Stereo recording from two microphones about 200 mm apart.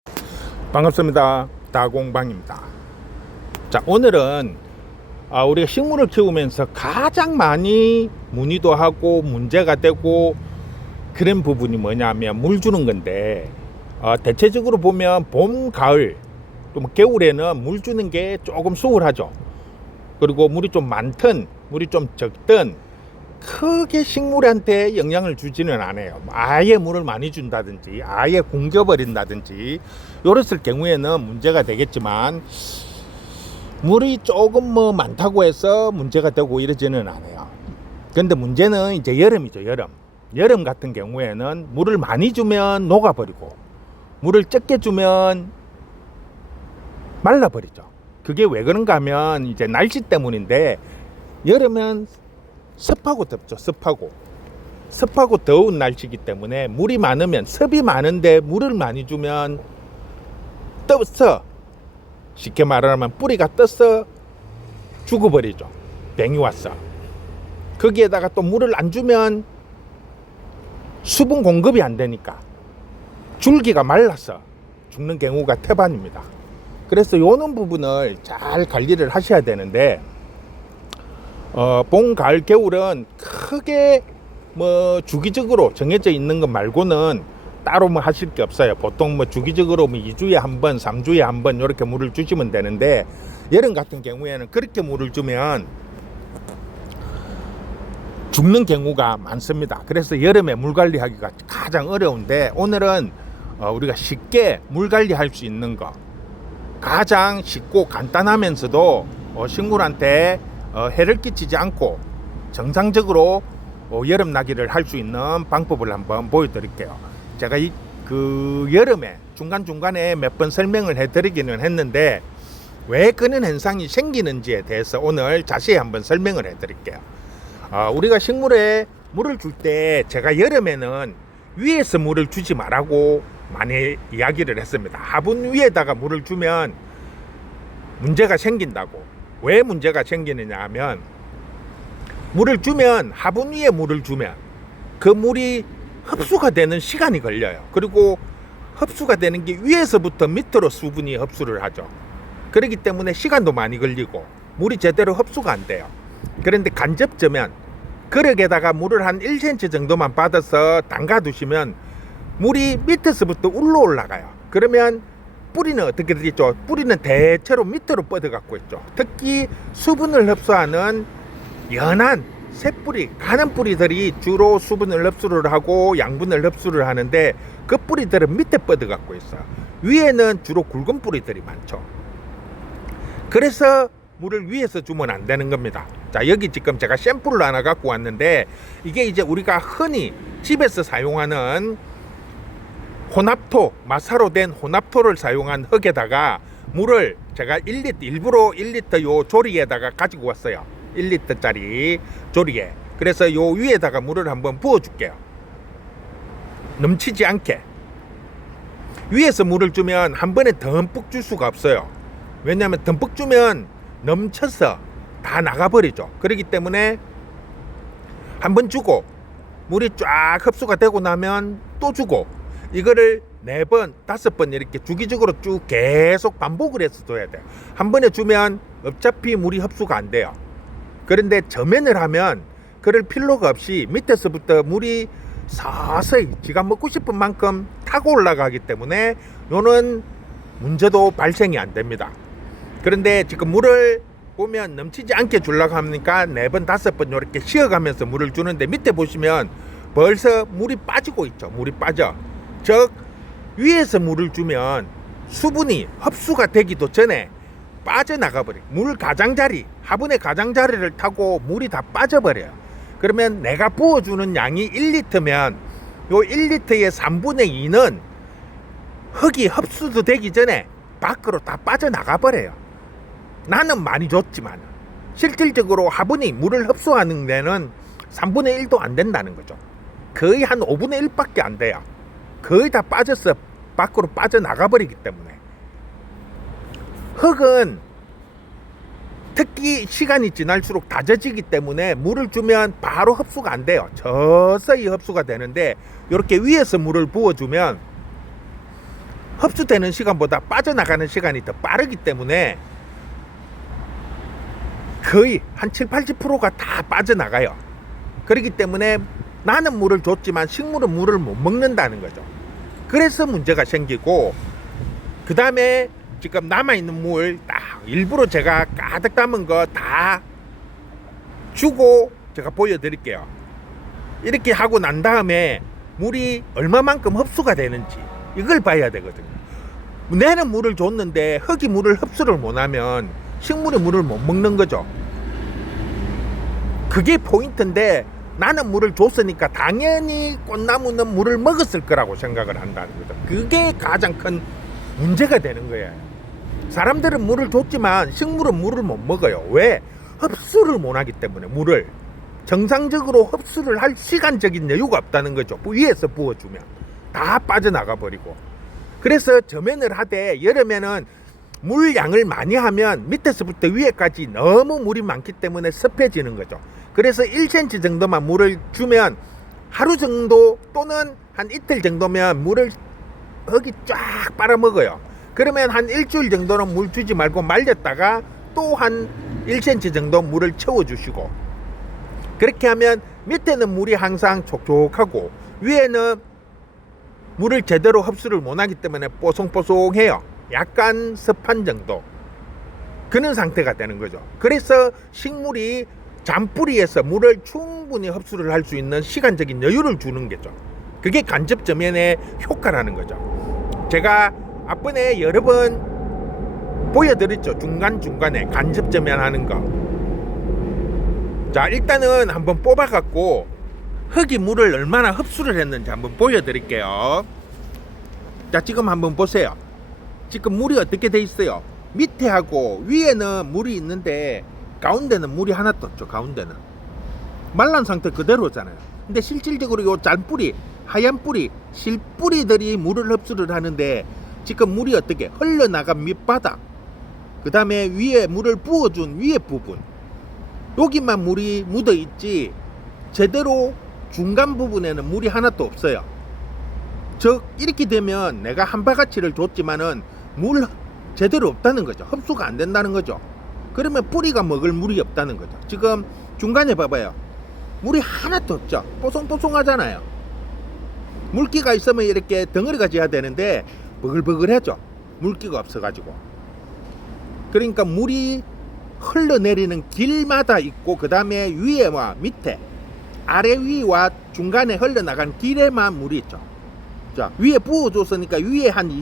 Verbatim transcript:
반갑습니다. 다공방입니다. 자, 오늘은 아, 우리가 식물을 키우면서 가장 많이 문의도 하고 문제가 되고 그런 부분이 뭐냐면 물 주는 건데, 어, 대체적으로 보면 봄, 가을 또 뭐 겨울에는 물 주는 게 조금 수월하죠. 그리고 물이 좀 많든 물이 좀 적든 크게 식물한테 영향을 주지는 않아요. 아예 물을 많이 준다든지 아예 굶겨버린다든지 이랬을 경우에는 문제가 되겠지만, 물이 조금 뭐 많다고 해서 문제가 되고 이러지는 않아요. 근데 문제는 이제 여름이죠. 여름 여름 같은 경우에는 물을 많이 주면 녹아버리고 물을 적게 주면 말라버리죠. 그게 왜 그런가 하면 이제 날씨 때문인데, 여름은 습하고 덥죠. 습하고 습하고 더운 날씨이기 때문에 물이 많으면, 습이 많은데 물을 많이 주면 떠서, 쉽게 말하면 뿌리가 떠서 죽어버리죠. 병이 왔어. 거기에다가 또 물을 안 주면 수분 공급이 안 되니까 줄기가 말라서 죽는 경우가 태반입니다. 그래서 요런 부분을 잘 관리를 하셔야 되는데, 어, 봄, 가을, 겨울은 크게 뭐 주기적으로 정해져 있는 것 말고는 따로 뭐 하실 게 없어요. 보통 뭐 주기적으로 뭐 이 주에 한 번, 삼 주에 한 번 이렇게 물을 주시면 되는데, 여름 같은 경우에는 그렇게 물을 주면 죽는 경우가 많습니다. 그래서 여름에 물 관리하기가 가장 어려운데, 오늘은 어, 우리가 쉽게 물 관리할 수 있는 거, 가장 쉽고 간단하면서도 어, 식물한테 어, 해를 끼치지 않고 정상적으로 어, 여름 나기를 할 수 있는 방법을 한번 보여드릴게요. 제가 이, 그 여름에 중간중간에 몇 번 설명을 해드리기는 했는데, 왜 그런 현상이 생기는지에 대해서 오늘 자세히 한번 설명을 해드릴게요. 어, 우리가 식물에 물을 줄 때 제가 여름에는 위에서 물을 주지 말라고 많이 이야기를 했습니다. 화분 위에다가 물을 주면 문제가 생긴다고. 왜 문제가 생기느냐 하면, 물을 주면, 화분 위에 물을 주면 그 물이 흡수가 되는 시간이 걸려요. 그리고 흡수가 되는 게 위에서부터 밑으로 수분이 흡수를 하죠. 그렇기 때문에 시간도 많이 걸리고 물이 제대로 흡수가 안 돼요. 그런데 간접쩌면, 그릇에다가 물을 한 일 센티미터 정도만 받아서 담가 두시면 물이 밑에서부터 울러 올라가요. 그러면 뿌리는 어떻게 되겠죠? 뿌리는 대체로 밑으로 뻗어 갖고 있죠. 특히 수분을 흡수하는 연한 새뿌리, 가는 뿌리들이 주로 수분을 흡수를 하고 양분을 흡수를 하는데, 그 뿌리들은 밑에 뻗어 갖고 있어요. 위에는 주로 굵은 뿌리들이 많죠. 그래서 물을 위에서 주면 안 되는 겁니다. 자, 여기 지금 제가 샘플을 하나 갖고 왔는데, 이게 이제 우리가 흔히 집에서 사용하는 혼합토, 마사로 된 혼합토를 사용한 흙에다가 물을 제가 일 리터, 일부러 일 리터 요 조리에다가 가지고 왔어요. 일 리터짜리 조리에. 그래서 요 위에다가 물을 한번 부어 줄게요. 넘치지 않게. 위에서 물을 주면 한 번에 듬뿍 줄 수가 없어요. 왜냐하면 듬뿍 주면 넘쳐서 다 나가버리죠. 그렇기 때문에 한번 주고 물이 쫙 흡수가 되고 나면 또 주고, 이거를 네 번, 다섯 번 이렇게 주기적으로 쭉 계속 반복을 해서 줘야 돼요. 한 번에 주면 어차피 물이 흡수가 안 돼요. 그런데 저면을 하면 그럴 필요가 없이 밑에서부터 물이 서서히 지가 먹고 싶은 만큼 타고 올라가기 때문에, 요는 문제도 발생이 안 됩니다. 그런데 지금 물을 보면 넘치지 않게 주려고 하니까 네 번 다섯 번 이렇게 쉬어가면서 물을 주는데 밑에 보시면 벌써 물이 빠지고 있죠. 물이 빠져. 즉 위에서 물을 주면 수분이 흡수가 되기도 전에 빠져나가 버려. 물 가장자리, 화분의 가장자리를 타고 물이 다 빠져버려요. 그러면 내가 부어주는 양이 일 리터면 요 일 리터의 삼분의 이는 흙이 흡수도 되기 전에 밖으로 다 빠져나가 버려요. 나는 많이 줬지만 실질적으로 화분이 물을 흡수하는 데는 삼분의 일도 안 된다는 거죠. 거의 한 오분의 일밖에 안 돼요. 거의 다 빠져서 밖으로 빠져나가 버리기 때문에. 흙은 특히 시간이 지날수록 다져지기 때문에 물을 주면 바로 흡수가 안 돼요. 서서히 흡수가 되는데 이렇게 위에서 물을 부어주면 흡수되는 시간보다 빠져나가는 시간이 더 빠르기 때문에 거의 한 칠, 팔십 퍼센트가 다 빠져나가요. 그렇기 때문에 나는 물을 줬지만 식물은 물을 못 먹는다는 거죠. 그래서 문제가 생기고, 그 다음에 지금 남아있는 물 딱 일부러 제가 가득 담은 거 다 주고 제가 보여드릴게요. 이렇게 하고 난 다음에 물이 얼마만큼 흡수가 되는지 이걸 봐야 되거든요. 내는 물을 줬는데 흙이 물을 흡수를 못하면 식물이 물을 못 먹는 거죠. 그게 포인트인데 나는 물을 줬으니까 당연히 꽃나무는 물을 먹었을 거라고 생각을 한다는 거죠. 그게 가장 큰 문제가 되는 거예요. 사람들은 물을 줬지만 식물은 물을 못 먹어요. 왜? 흡수를 못 하기 때문에. 물을 정상적으로 흡수를 할 시간적인 여유가 없다는 거죠. 위에서 부어주면 다 빠져나가 버리고. 그래서 저면을 하되 여름에는 물량을 많이 하면 밑에서부터 위에까지 너무 물이 많기 때문에 습해지는 거죠. 그래서 일 센티미터 정도만 물을 주면 하루 정도 또는 한 이틀 정도면 물을 흙이 쫙 빨아먹어요. 그러면 한 일주일 정도는 물 주지 말고 말렸다가 또 한 일 센티미터 정도 물을 채워주시고, 그렇게 하면 밑에는 물이 항상 촉촉하고 위에는 물을 제대로 흡수를 못하기 때문에 뽀송뽀송해요. 약간 습한 정도, 그런 상태가 되는 거죠. 그래서 식물이 잔뿌리에서 물을 충분히 흡수를 할 수 있는 시간적인 여유를 주는 거죠. 그게 간접 저면의 효과라는 거죠. 제가 앞번에 여러 번 보여드렸죠. 중간중간에 간접 저면 하는 거. 자, 일단은 한번 뽑아갖고 흙이 물을 얼마나 흡수를 했는지 한번 보여드릴게요. 자, 지금 한번 보세요. 지금 물이 어떻게 돼 있어요? 밑에 하고 위에는 물이 있는데 가운데는 물이 하나도 없죠. 가운데는 말란 상태 그대로잖아요. 근데 실질적으로 요 잔뿌리, 하얀 뿌리, 실뿌리들이 물을 흡수를 하는데 지금 물이 어떻게 흘러나간 밑바닥, 그 다음에 위에 물을 부어준 위에 부분, 여기만 물이 묻어 있지 제대로 중간 부분에는 물이 하나도 없어요. 즉 이렇게 되면 내가 한 바가지를 줬지만은 물 제대로 없다는 거죠. 흡수가 안 된다는 거죠. 그러면 뿌리가 먹을 물이 없다는 거죠. 지금 중간에 봐봐요. 물이 하나도 없죠. 뽀송뽀송하잖아요. 물기가 있으면 이렇게 덩어리가 져야 되는데 버글버글하죠. 물기가 없어가지고. 그러니까 물이 흘러내리는 길마다 있고, 그 다음에 위에와 밑에, 아래 위와 중간에 흘러나간 길에만 물이 있죠. 자, 위에 부어줬으니까 위에 한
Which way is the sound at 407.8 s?
5° left (ahead or behind).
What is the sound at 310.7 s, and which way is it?
Speech, 25° left (ahead or behind).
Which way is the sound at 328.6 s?
Centre (ahead or behind).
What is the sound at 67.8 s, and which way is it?
Speech, centre (ahead or behind).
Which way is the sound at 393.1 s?
10° left (ahead or behind).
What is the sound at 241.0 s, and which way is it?
A man's voice, centre (ahead or behind).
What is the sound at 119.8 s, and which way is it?
Speech, 10° right (ahead or behind).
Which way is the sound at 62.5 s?
Centre (ahead or behind).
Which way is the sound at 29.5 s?
5° right (ahead or behind).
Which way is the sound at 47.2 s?
10° right (ahead or behind).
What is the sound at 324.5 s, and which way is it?
Speech, centre (ahead or behind).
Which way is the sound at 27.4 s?
15° right (ahead or behind).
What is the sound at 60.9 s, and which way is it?
Speech, centre (ahead or behind).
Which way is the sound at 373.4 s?
10° left (ahead or behind).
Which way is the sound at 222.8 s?
Centre (ahead or behind).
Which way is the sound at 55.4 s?
5° left (ahead or behind).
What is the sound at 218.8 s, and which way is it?
Speech, 20° right (ahead or behind).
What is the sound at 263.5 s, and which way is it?
Speech, 5° left (ahead or behind).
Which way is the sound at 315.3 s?
Centre (ahead or behind).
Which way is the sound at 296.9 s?
5° left (ahead or behind).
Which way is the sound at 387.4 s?
5° left (ahead or behind).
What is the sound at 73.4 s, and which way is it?
Speech, centre (ahead or behind).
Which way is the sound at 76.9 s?
10° right (ahead or behind).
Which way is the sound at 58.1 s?
5° left (ahead or behind).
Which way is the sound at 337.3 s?
15° left (ahead or behind).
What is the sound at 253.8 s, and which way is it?
Speech, 5° left (ahead or behind).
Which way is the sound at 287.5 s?
10° left (ahead or behind).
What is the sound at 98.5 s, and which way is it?
Speech, 20° right (ahead or behind).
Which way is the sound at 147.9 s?
15° right (ahead or behind).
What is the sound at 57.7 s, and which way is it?
Speech, 10° right (ahead or behind).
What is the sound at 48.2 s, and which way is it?
Speech, 10° right (ahead or behind).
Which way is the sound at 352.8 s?
20° left (ahead or behind).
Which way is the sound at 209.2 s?
Centre (ahead or behind).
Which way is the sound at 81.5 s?
5° right (ahead or behind).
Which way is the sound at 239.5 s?
5° left (ahead or behind).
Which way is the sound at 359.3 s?
10° left (ahead or behind).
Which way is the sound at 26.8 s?
15° left (ahead or behind).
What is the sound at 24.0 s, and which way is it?
Speech, 10° left (ahead or behind).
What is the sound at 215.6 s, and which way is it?
A man's voice, centre (ahead or behind).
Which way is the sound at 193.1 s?
Centre (ahead or behind).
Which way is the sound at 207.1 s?
Centre (ahead or behind).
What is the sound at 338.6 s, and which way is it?
Speech, 20° left (ahead or behind).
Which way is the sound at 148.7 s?
Centre (ahead or behind).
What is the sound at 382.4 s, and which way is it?
Speech, 5° left (ahead or behind).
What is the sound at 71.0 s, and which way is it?
Speech, centre (ahead or behind).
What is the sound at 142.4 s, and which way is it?
Speech, 5° left (ahead or behind).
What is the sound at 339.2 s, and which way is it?
Speech, 5° left (ahead or behind).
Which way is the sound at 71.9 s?
10° right (ahead or behind).